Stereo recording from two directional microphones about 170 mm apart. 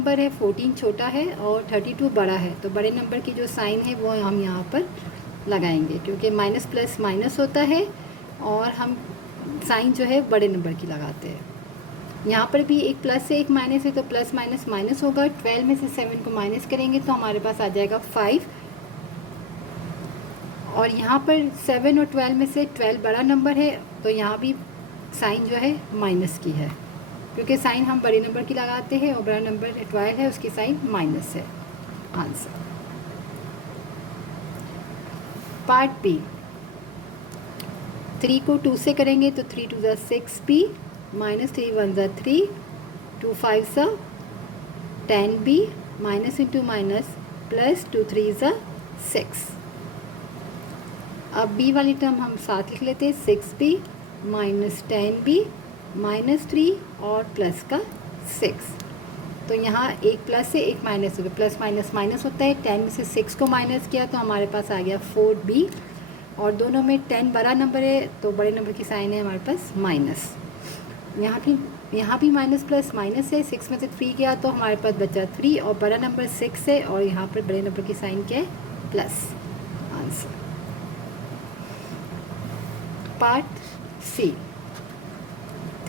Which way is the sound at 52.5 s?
55° left (ahead or behind).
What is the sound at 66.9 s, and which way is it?
A woman's voice, 55° left (ahead or behind).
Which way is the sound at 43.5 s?
50° left (ahead or behind).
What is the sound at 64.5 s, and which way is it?
A woman's voice, 50° left (ahead or behind).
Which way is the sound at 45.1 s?
50° left (ahead or behind).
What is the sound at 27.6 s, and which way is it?
A woman's voice, 55° left (ahead or behind).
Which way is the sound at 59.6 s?
50° left (ahead or behind).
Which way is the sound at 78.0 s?
55° left (ahead or behind).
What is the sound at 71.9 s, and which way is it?
A woman's voice, 50° left (ahead or behind).